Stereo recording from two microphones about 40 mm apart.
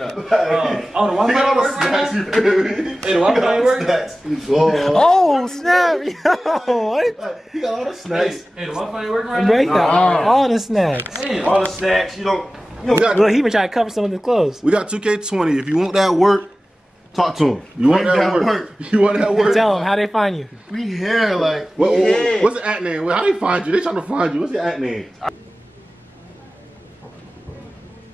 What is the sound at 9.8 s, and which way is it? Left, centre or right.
Speech, left.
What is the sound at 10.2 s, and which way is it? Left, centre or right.
A man's voice, centre.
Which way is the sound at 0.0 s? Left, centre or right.
Centre.